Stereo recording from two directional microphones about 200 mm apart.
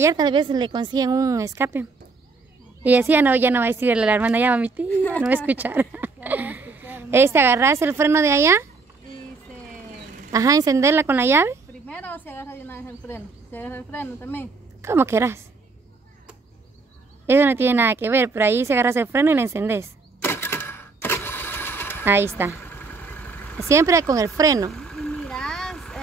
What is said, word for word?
Ayer tal vez le consiguen un escape. Y decía, no, ya no va a decirle a la hermana, ya mami, tía, no va a escuchar. Ya no va a escuchar, no. Este, agarras el freno de allá. Y se... Ajá, encenderla con la llave. Primero se agarra de una vez el freno. Se agarra el freno también. ¿Cómo quieras? Eso no tiene nada que ver, pero ahí se agarras el freno y le encendés. Ahí está. Siempre con el freno.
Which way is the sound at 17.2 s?
10° right (ahead or behind).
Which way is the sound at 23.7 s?
15° right (ahead or behind).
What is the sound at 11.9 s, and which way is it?
A woman's voice, 10° left (ahead or behind).